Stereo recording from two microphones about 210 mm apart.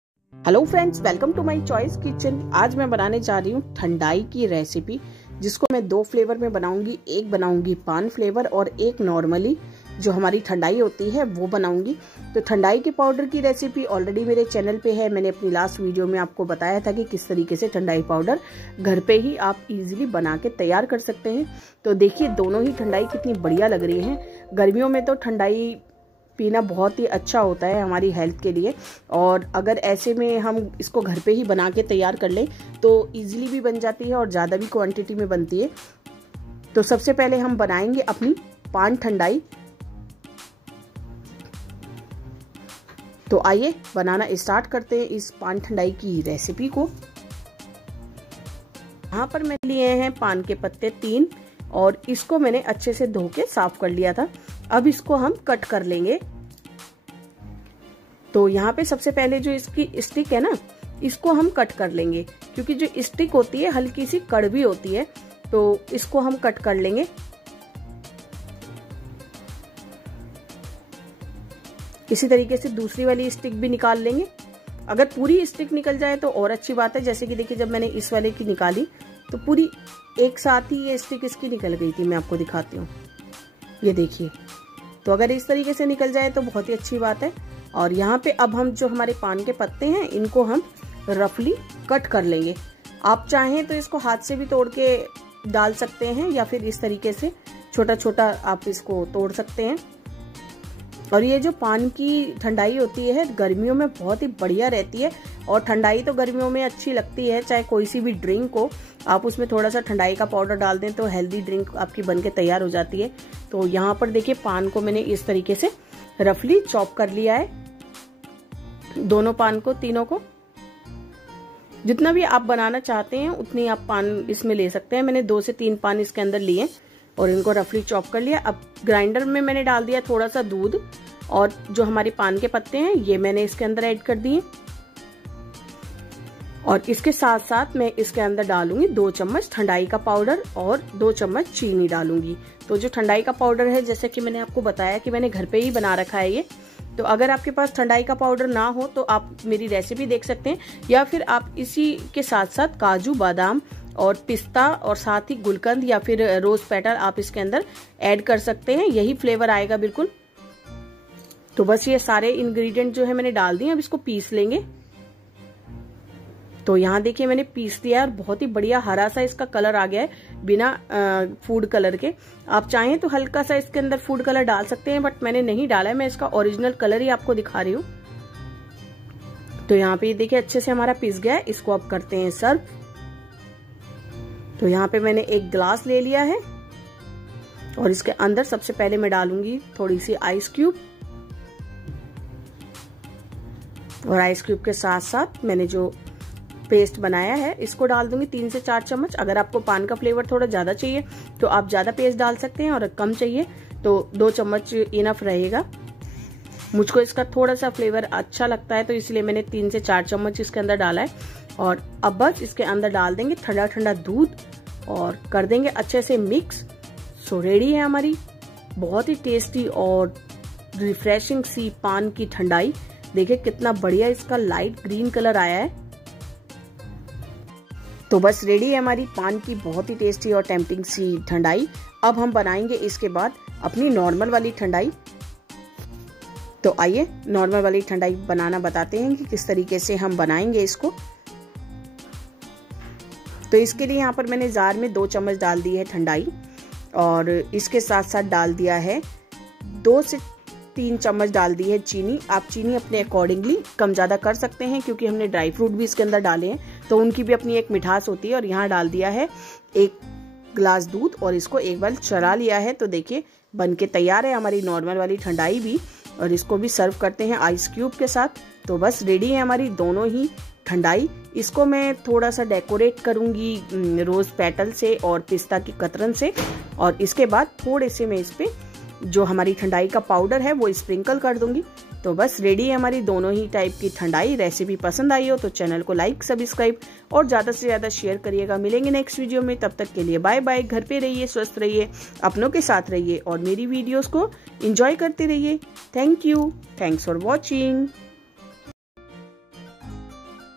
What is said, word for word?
Hello friends, welcome to my choice kitchen. आज मैं बनाने जा रही हूँ ठंडाई की रेसिपी, जिसको मैं दो फ्लेवर में बनाऊंगी। एक बनाऊंगी पान फ्लेवर और एक नॉर्मली जो हमारी ठंडाई होती है वो बनाऊंगी। तो ठंडाई के पाउडर की रेसिपी ऑलरेडी मेरे चैनल पे है। मैंने अपनी लास्ट वीडियो में आपको बताया था कि किस तरीके से ठंडाई पाउडर घर पे ही आप इजीली बना के तैयार कर सकते हैं। तो देखिए दोनों ही ठंडाई कितनी बढ़िया लग रही हैं। गर्मियों में तो ठंडाई पीना बहुत ही अच्छा होता है हमारी हेल्थ के लिए, और अगर ऐसे में हम इसको घर पे ही बना के तैयार कर लें तो इजीली भी बन जाती है और ज़्यादा भी क्वांटिटी में बनती है। तो सबसे पहले हम बनाएंगे अपनी पान ठंडाई। तो आइए बनाना स्टार्ट करते हैं इस पान ठंडाई की रेसिपी को। यहाँ पर मैं लिए हैं पान के पत्ते तीन, और इसको मैंने अच्छे से धो के साफ कर लिया था। अब इसको हम कट कर लेंगे। तो यहाँ पे सबसे पहले जो इसकी स्टिक है ना, इसको हम कट कर लेंगे, क्योंकि जो स्टिक होती है हल्की सी कड़वी होती है, तो इसको हम कट कर लेंगे। इसी तरीके से दूसरी वाली स्टिक भी निकाल लेंगे। अगर पूरी स्टिक निकल जाए तो और अच्छी बात है। जैसे कि देखिए, जब मैंने इस वाले की निकाली तो पूरी एक साथ ही ये स्टिक इसकी निकल गई थी। मैं आपको दिखाती हूँ, ये देखिए। तो अगर इस तरीके से निकल जाए तो बहुत ही अच्छी बात है। और यहाँ पे अब हम जो हमारे पान के पत्ते हैं इनको हम रफली कट कर लेंगे। आप चाहें तो इसको हाथ से भी तोड़ के डाल सकते हैं, या फिर इस तरीके से छोटा छोटा आप इसको तोड़ सकते हैं। और ये जो पान की ठंडाई होती है गर्मियों में बहुत ही बढ़िया रहती है। और ठंडाई तो गर्मियों में अच्छी लगती है, चाहे कोई सी भी ड्रिंक हो, आप उसमें थोड़ा सा ठंडाई का पाउडर डाल दें तो हेल्दी ड्रिंक आपकी बनके तैयार हो जाती है। तो यहाँ पर देखिए पान को मैंने इस तरीके से रफली चॉप कर लिया है, दोनों पान को, तीनों को। जितना भी आप बनाना चाहते हैं उतनी आप पान इसमें ले सकते हैं। मैंने दो से तीन पान इसके अंदर लिए और इनको रफली चॉप कर लिया। अब ग्राइंडर में मैंने डाल दिया थोड़ा सा दूध, और जो हमारे पान के पत्ते हैं ये मैंने इसके अंदर ऐड कर दिए। और इसके साथ साथ मैं इसके अंदर डालूंगी दो चम्मच ठंडाई का पाउडर और दो चम्मच चीनी डालूंगी। तो जो ठंडाई का पाउडर है, जैसे कि मैंने आपको बताया कि मैंने घर पे ही बना रखा है ये, तो अगर आपके पास ठंडाई का पाउडर ना हो तो आप मेरी रेसिपी देख सकते हैं, या फिर आप इसी के साथ साथ काजू, बादाम और पिस्ता और साथ ही गुलकंद या फिर रोज पेटल आप इसके अंदर ऐड कर सकते हैं। यही फ्लेवर आएगा बिल्कुल। तो बस ये सारे इंग्रेडिएंट जो है मैंने डाल दिए। अब इसको पीस लेंगे। तो यहाँ देखिए मैंने पीस दिया है और बहुत ही बढ़िया हरा सा इसका कलर आ गया है बिना आ, फूड कलर के। आप चाहें तो हल्का सा इसके अंदर फूड कलर डाल सकते हैं, बट मैंने नहीं डाला है, मैं इसका ओरिजिनल कलर ही आपको दिखा रही हूँ। तो यहाँ पे देखिए अच्छे से हमारा पिस गया है, इसको अब करते हैं सर्व। तो यहाँ पे मैंने एक ग्लास ले लिया है और इसके अंदर सबसे पहले मैं डालूंगी थोड़ी सी आइस क्यूब, और आइस क्यूब के साथ साथ मैंने जो पेस्ट बनाया है इसको डाल दूंगी तीन से चार चम्मच। अगर आपको पान का फ्लेवर थोड़ा ज्यादा चाहिए तो आप ज्यादा पेस्ट डाल सकते हैं, और कम चाहिए तो दो चम्मच इनफ रहेगा। मुझको इसका थोड़ा सा फ्लेवर अच्छा लगता है तो इसलिए मैंने तीन से चार चम्मच इसके अंदर डाला है। और अब बस इसके अंदर डाल देंगे ठंडा ठंडा दूध और कर देंगे अच्छे से मिक्स। सो रेडी है हमारी बहुत ही टेस्टी और रिफ्रेशिंग सी पान की ठंडाई। देखिए कितना बढ़िया इसका लाइट ग्रीन कलर आया है। तो बस रेडी है हमारी पान की बहुत ही टेस्टी और टेम्पटिंग सी ठंडाई। अब हम बनाएंगे इसके बाद अपनी नॉर्मल वाली ठंडाई। तो आइए नॉर्मल वाली ठंडाई बनाना बताते हैं कि किस तरीके से हम बनाएंगे इसको। तो इसके लिए यहाँ पर मैंने जार में दो चम्मच डाल दी है ठंडाई, और इसके साथ साथ डाल दिया है दो से तीन चम्मच डाल दी है चीनी। आप चीनी अपने अकॉर्डिंगली कम ज़्यादा कर सकते हैं, क्योंकि हमने ड्राई फ्रूट भी इसके अंदर डाले हैं तो उनकी भी अपनी एक मिठास होती है। और यहाँ डाल दिया है एक ग्लास दूध और इसको एक बार चला लिया है। तो देखिए बनके तैयार है हमारी नॉर्मल वाली ठंडाई भी, और इसको भी सर्व करते हैं आइस क्यूब के साथ। तो बस रेडी है हमारी दोनों ही ठंडाई। इसको मैं थोड़ा सा डेकोरेट करूँगी रोज़ पेटल से और पिस्ता की कतरन से, और इसके बाद थोड़े से मैं इस पे जो हमारी ठंडाई का पाउडर है वो स्प्रिंकल कर दूंगी। तो बस रेडी है हमारी दोनों ही टाइप की ठंडाई। रेसिपी पसंद आई हो तो चैनल को लाइक सब्सक्राइब और ज़्यादा से ज़्यादा शेयर करिएगा। मिलेंगे नेक्स्ट वीडियो में, तब तक के लिए बाय बाय। घर पे रहिए, स्वस्थ रहिए, अपनों के साथ रहिए और मेरी वीडियोस को एंजॉय करते रहिए। Thank you, thanks for watching.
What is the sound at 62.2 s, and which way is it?
Speech, centre (ahead or behind).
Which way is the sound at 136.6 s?
10° right (ahead or behind).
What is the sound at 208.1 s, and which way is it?
A woman's voice, 10° right (ahead or behind).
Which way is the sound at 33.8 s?
10° right (ahead or behind).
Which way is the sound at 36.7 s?
10° right (ahead or behind).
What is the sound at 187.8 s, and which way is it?
Speech, 10° right (ahead or behind).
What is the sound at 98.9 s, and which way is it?
Speech, centre (ahead or behind).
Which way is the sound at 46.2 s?
10° right (ahead or behind).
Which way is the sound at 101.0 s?
15° right (ahead or behind).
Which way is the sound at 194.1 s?
10° right (ahead or behind).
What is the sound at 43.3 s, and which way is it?
Speech, 15° right (ahead or behind).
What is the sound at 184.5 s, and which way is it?
Speech, 15° right (ahead or behind).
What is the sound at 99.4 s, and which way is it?
Speech, 15° right (ahead or behind).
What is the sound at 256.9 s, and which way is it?
Speech, 5° right (ahead or behind).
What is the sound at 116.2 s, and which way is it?
Speech, 10° right (ahead or behind).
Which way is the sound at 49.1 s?
5° right (ahead or behind).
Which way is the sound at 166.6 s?
10° right (ahead or behind).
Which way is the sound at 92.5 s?
15° right (ahead or behind).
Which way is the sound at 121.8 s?
5° right (ahead or behind).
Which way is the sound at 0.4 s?
30° right (ahead or behind).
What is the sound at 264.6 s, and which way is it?
Speech, centre (ahead or behind).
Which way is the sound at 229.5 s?
Centre (ahead or behind).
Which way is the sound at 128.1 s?
10° right (ahead or behind).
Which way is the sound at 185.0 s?
15° right (ahead or behind).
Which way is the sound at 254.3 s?
10° right (ahead or behind).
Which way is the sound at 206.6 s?
5° right (ahead or behind).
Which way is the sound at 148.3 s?
Centre (ahead or behind).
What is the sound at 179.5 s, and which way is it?
Speech, 10° right (ahead or behind).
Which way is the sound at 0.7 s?
15° right (ahead or behind).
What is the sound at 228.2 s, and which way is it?
A woman's voice, 15° right (ahead or behind).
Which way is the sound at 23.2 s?
5° right (ahead or behind).